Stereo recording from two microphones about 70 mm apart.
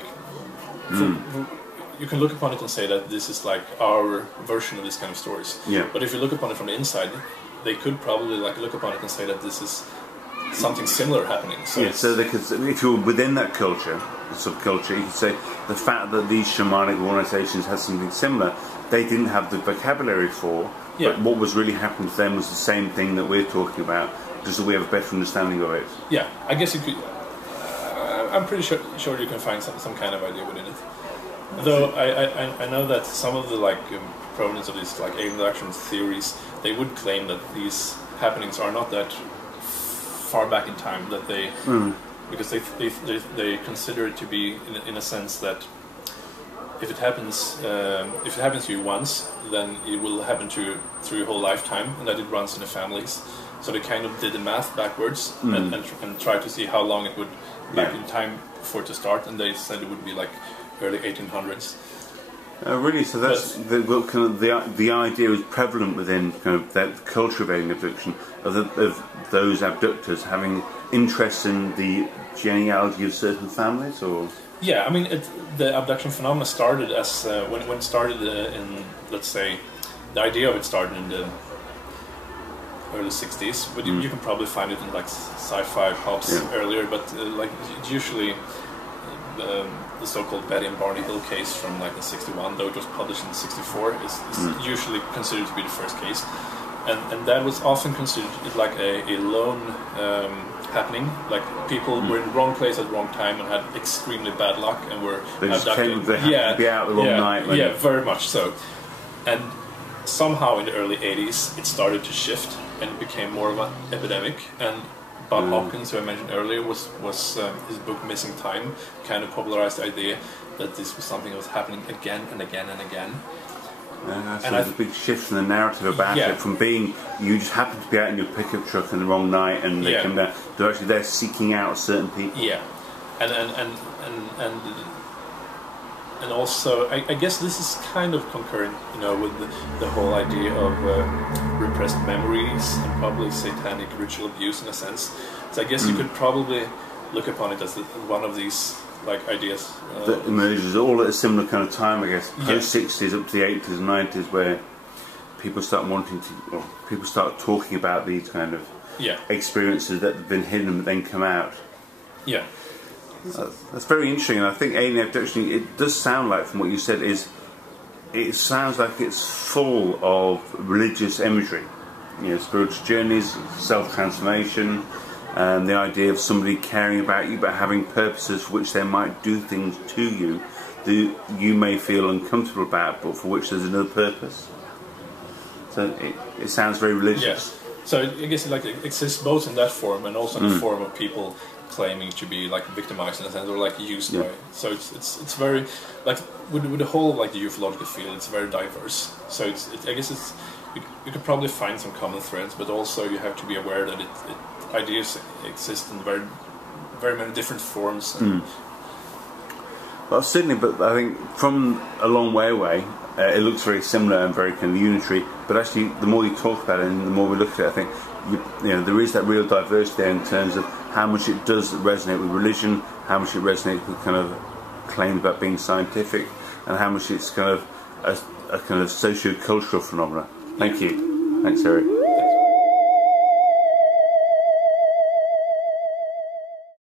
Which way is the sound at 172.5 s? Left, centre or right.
Right.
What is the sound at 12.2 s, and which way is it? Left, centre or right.
Speech, right.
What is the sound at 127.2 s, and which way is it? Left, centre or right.
Speech, right.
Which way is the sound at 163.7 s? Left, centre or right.
Right.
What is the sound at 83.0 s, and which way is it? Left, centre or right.
Speech, centre.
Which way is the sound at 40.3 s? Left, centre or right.
Centre.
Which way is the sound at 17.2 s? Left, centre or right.
Right.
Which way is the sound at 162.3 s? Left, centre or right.
Centre.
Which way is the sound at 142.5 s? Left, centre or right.
Centre.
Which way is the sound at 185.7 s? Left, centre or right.
Right.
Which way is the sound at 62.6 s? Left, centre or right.
Right.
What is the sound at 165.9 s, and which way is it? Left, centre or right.
Speech, right.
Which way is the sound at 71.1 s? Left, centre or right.
Right.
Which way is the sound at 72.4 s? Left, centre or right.
Right.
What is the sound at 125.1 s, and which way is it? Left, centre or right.
Speech, right.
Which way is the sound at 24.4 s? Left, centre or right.
Right.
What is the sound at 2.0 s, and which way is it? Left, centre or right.
Speech, centre.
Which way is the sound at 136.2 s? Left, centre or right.
Centre.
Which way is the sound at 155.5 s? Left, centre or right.
Right.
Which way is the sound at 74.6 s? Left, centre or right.
Centre.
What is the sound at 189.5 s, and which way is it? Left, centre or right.
Speech, centre.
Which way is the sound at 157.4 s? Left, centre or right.
Right.